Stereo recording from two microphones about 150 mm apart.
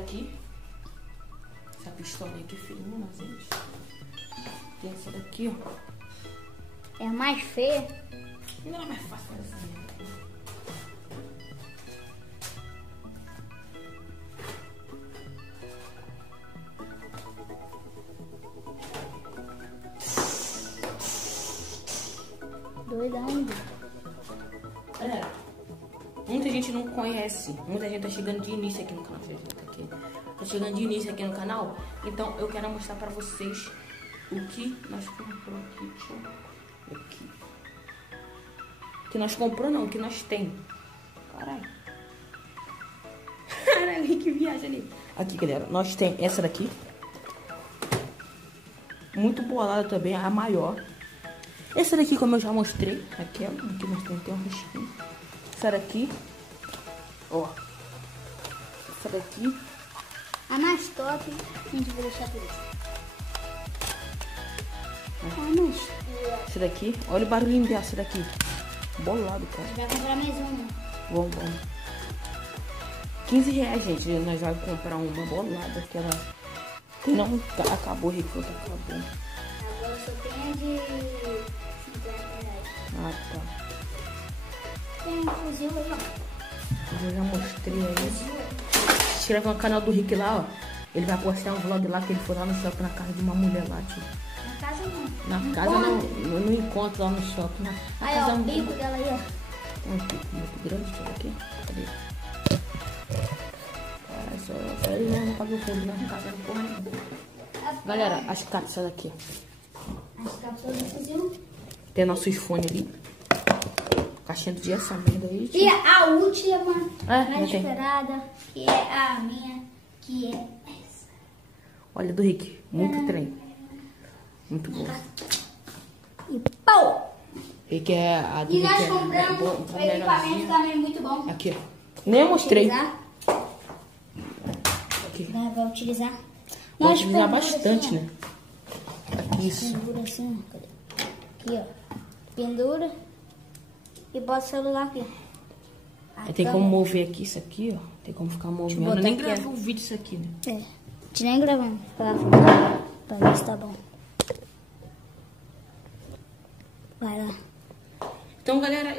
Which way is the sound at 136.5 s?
35° left (ahead or behind).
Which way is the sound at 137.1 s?
40° right (ahead or behind).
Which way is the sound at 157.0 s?
55° left (ahead or behind).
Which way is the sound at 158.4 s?
Centre (ahead or behind).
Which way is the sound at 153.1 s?
30° left (ahead or behind).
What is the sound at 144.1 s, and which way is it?
A woman's voice, 15° left (ahead or behind).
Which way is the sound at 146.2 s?
55° right (ahead or behind).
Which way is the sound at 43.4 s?
Centre (ahead or behind).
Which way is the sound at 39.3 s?
20° right (ahead or behind).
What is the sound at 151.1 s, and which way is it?
A woman's voice, 55° left (ahead or behind).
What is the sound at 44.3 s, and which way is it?
A woman's voice, 10° right (ahead or behind).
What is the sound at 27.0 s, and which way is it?
A woman's voice, 10° right (ahead or behind).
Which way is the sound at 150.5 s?
15° left (ahead or behind).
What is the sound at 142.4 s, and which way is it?
A woman's voice, 35° left (ahead or behind).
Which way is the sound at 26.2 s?
Centre (ahead or behind).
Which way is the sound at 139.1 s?
25° right (ahead or behind).